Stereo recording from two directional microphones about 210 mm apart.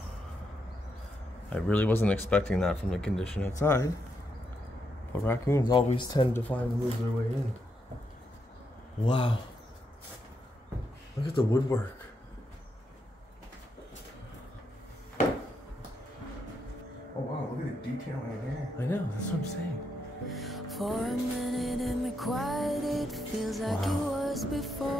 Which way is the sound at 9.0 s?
25° left (ahead or behind).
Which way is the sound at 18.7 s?
10° left (ahead or behind).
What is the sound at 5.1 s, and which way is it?
Speech, 10° left (ahead or behind).